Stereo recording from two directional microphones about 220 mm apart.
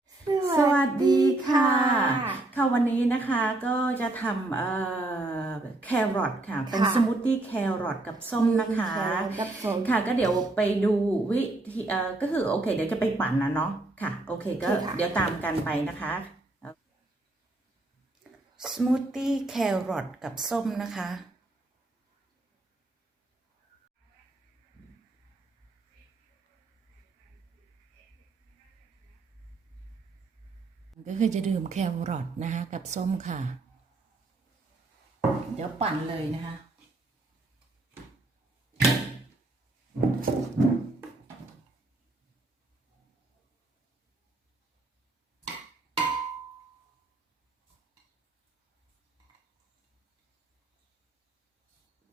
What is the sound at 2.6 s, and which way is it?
A woman's voice, 5° left (ahead or behind).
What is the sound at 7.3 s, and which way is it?
A woman's voice, 5° left (ahead or behind).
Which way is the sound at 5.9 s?
5° left (ahead or behind).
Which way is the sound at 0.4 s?
10° right (ahead or behind).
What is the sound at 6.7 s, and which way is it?
A woman's voice, 20° right (ahead or behind).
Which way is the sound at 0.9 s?
20° right (ahead or behind).